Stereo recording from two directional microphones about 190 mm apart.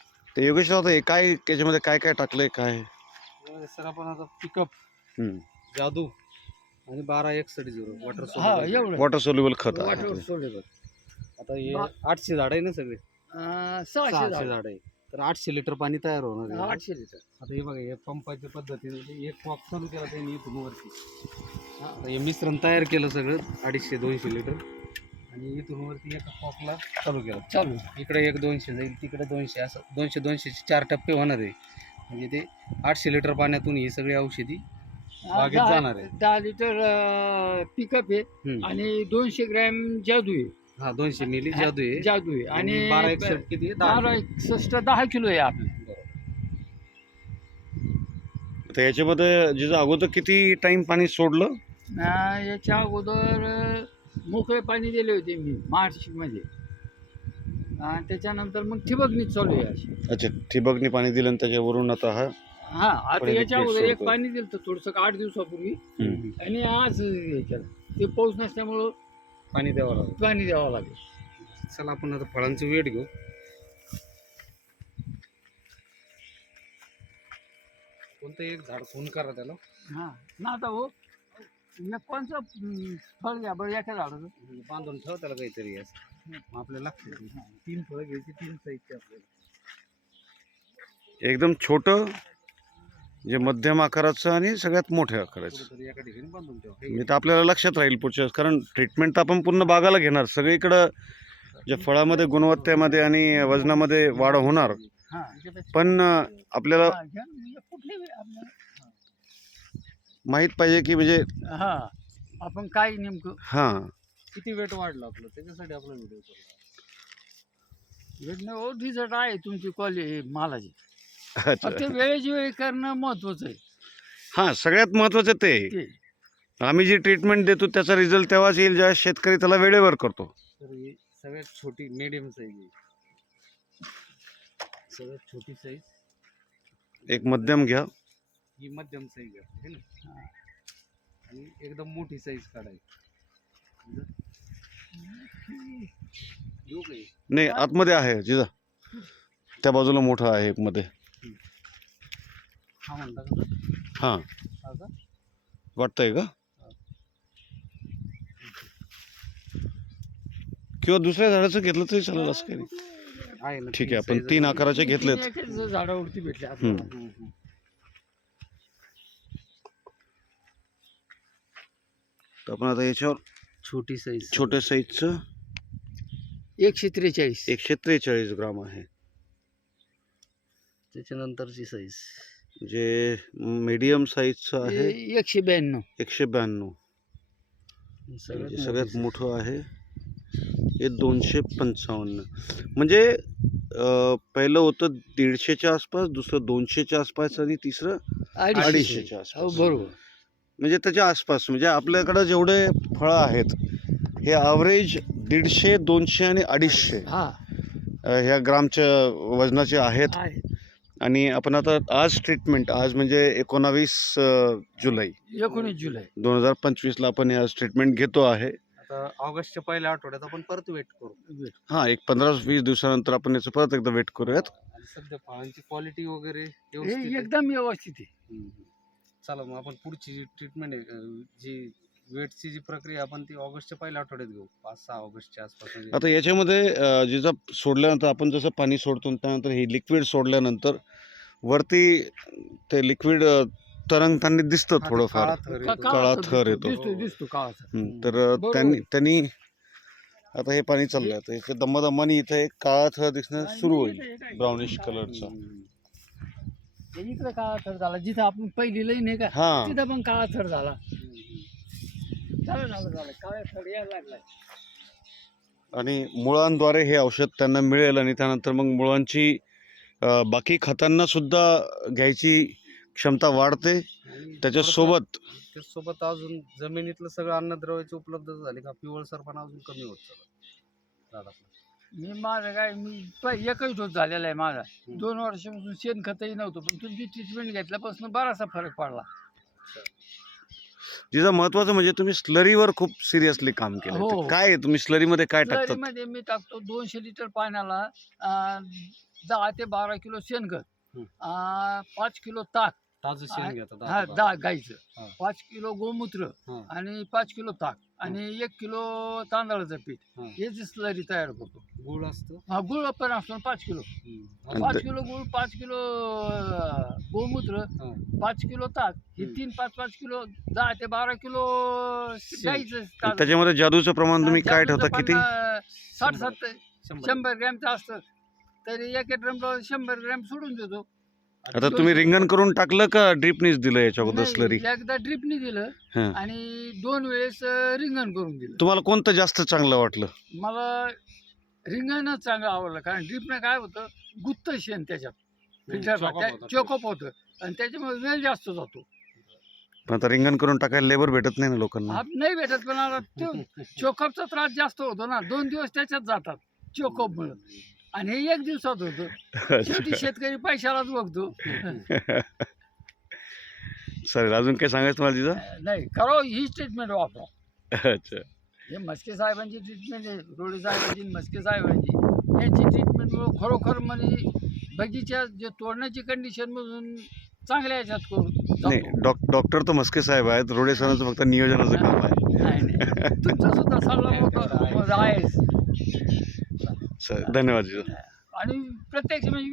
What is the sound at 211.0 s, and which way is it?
Speech, centre (ahead or behind).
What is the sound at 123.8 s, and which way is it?
Oink, 10° left (ahead or behind).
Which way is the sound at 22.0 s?
25° right (ahead or behind).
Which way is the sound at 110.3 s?
20° left (ahead or behind).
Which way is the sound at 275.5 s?
25° right (ahead or behind).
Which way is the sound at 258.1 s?
35° right (ahead or behind).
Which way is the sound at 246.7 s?
10° left (ahead or behind).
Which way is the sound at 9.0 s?
10° left (ahead or behind).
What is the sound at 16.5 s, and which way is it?
Speech, 55° left (ahead or behind).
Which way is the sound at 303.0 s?
35° right (ahead or behind).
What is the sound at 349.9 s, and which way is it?
A man's voice, 15° left (ahead or behind).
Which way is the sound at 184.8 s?
50° left (ahead or behind).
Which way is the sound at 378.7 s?
15° left (ahead or behind).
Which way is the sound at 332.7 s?
Centre (ahead or behind).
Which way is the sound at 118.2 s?
15° left (ahead or behind).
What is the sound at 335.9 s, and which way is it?
Mantra, 25° left (ahead or behind).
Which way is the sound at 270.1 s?
35° left (ahead or behind).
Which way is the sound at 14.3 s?
50° right (ahead or behind).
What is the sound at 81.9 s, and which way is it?
Speech, 5° right (ahead or behind).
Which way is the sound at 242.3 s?
30° left (ahead or behind).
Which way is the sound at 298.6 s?
45° left (ahead or behind).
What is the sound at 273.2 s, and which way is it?
Speech, 25° left (ahead or behind).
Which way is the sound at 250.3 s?
20° left (ahead or behind).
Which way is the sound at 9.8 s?
50° left (ahead or behind).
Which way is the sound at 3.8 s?
25° right (ahead or behind).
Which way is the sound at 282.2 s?
10° left (ahead or behind).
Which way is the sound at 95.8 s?
35° right (ahead or behind).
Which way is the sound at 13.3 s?
50° left (ahead or behind).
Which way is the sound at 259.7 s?
50° right (ahead or behind).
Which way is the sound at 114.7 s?
20° right (ahead or behind).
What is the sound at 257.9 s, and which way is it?
Speech, 20° right (ahead or behind).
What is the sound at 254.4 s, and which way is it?
Speech, 25° left (ahead or behind).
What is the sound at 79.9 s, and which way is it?
Speech, 30° right (ahead or behind).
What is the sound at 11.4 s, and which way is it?
Speech, 50° right (ahead or behind).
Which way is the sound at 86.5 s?
40° right (ahead or behind).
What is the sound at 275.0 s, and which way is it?
Speech, 25° left (ahead or behind).